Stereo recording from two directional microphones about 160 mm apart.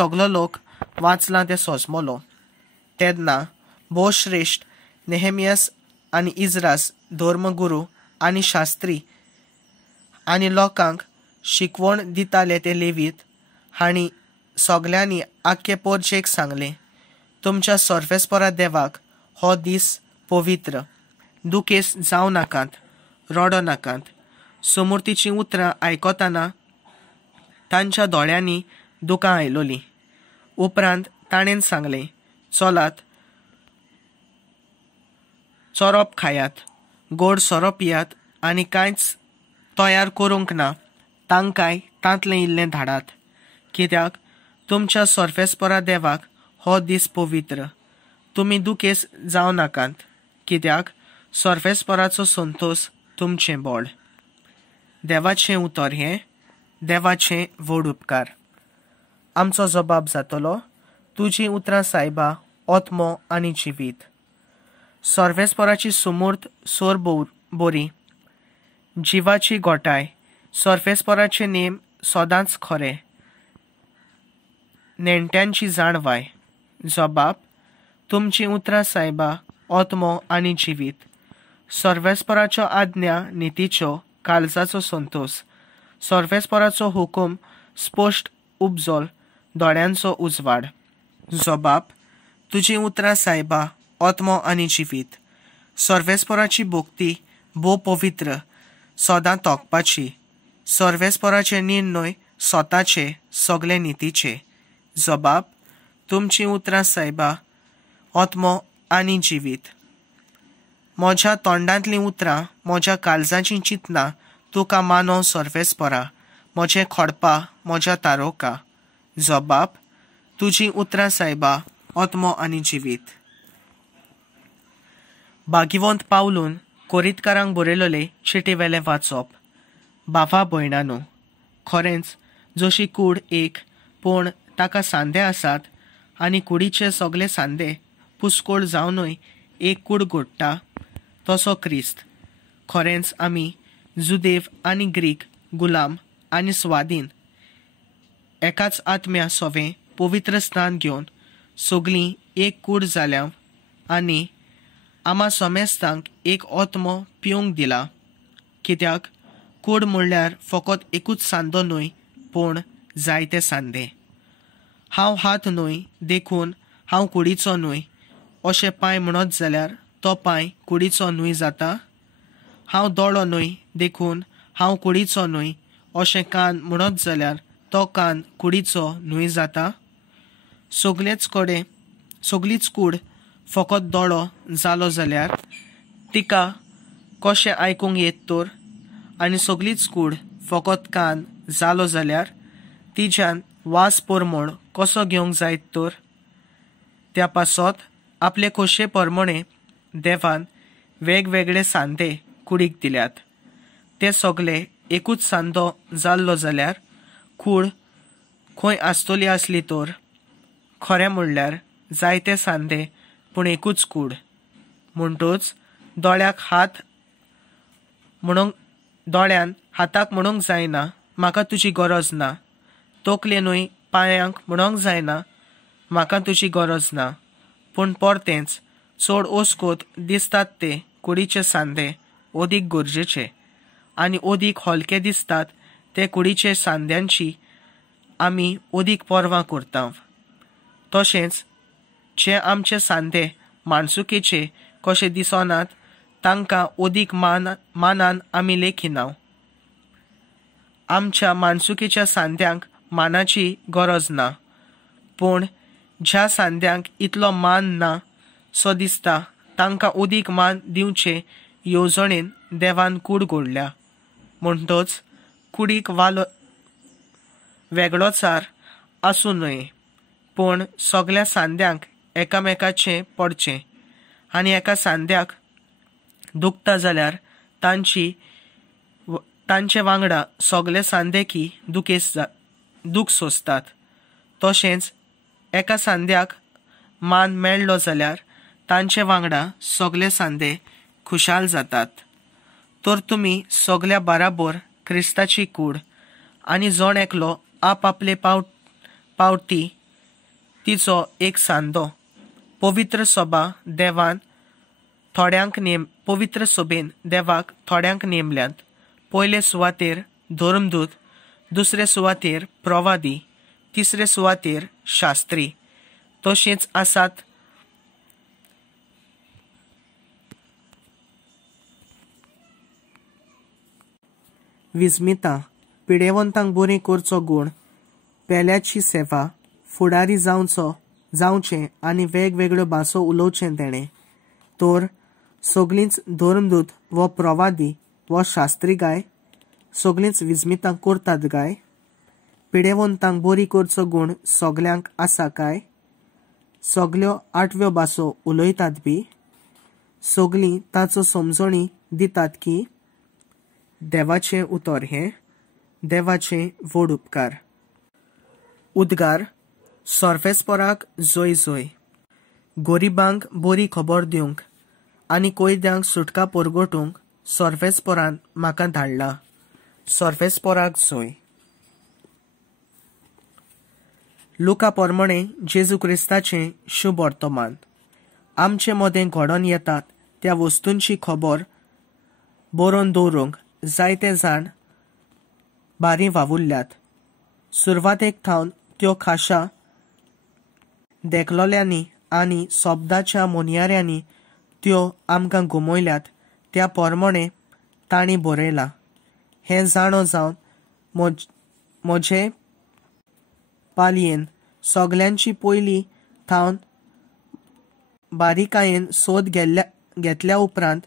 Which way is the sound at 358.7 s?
20° left (ahead or behind).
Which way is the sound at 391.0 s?
20° left (ahead or behind).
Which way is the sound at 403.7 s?
20° left (ahead or behind).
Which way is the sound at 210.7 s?
10° right (ahead or behind).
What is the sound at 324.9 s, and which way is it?
A woman's voice, 10° left (ahead or behind).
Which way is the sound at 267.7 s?
10° right (ahead or behind).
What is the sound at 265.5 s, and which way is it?
Speech, 10° right (ahead or behind).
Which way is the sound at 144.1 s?
20° left (ahead or behind).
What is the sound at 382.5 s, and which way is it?
Speech, 15° left (ahead or behind).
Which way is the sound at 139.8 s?
15° left (ahead or behind).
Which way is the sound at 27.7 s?
Centre (ahead or behind).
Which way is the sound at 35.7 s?
5° right (ahead or behind).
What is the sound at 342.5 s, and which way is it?
Speech, 20° left (ahead or behind).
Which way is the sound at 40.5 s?
10° right (ahead or behind).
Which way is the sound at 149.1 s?
15° left (ahead or behind).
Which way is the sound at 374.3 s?
15° left (ahead or behind).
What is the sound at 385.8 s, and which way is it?
Speech, 20° left (ahead or behind).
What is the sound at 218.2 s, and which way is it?
Speech, 5° right (ahead or behind).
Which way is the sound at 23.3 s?
Centre (ahead or behind).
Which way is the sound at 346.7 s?
15° left (ahead or behind).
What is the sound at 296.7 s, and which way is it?
Speech, 10° right (ahead or behind).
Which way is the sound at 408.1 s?
20° left (ahead or behind).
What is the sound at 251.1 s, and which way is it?
Speech, 10° right (ahead or behind).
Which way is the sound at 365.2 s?
20° left (ahead or behind).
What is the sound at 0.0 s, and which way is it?
Speech, centre (ahead or behind).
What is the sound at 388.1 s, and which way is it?
Speech, 15° left (ahead or behind).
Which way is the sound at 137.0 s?
20° left (ahead or behind).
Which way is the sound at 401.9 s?
20° left (ahead or behind).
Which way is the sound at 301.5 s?
15° right (ahead or behind).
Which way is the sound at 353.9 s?
15° left (ahead or behind).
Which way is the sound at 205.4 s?
5° right (ahead or behind).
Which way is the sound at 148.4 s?
25° left (ahead or behind).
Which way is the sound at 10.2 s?
Centre (ahead or behind).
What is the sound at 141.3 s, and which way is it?
Speech, 20° left (ahead or behind).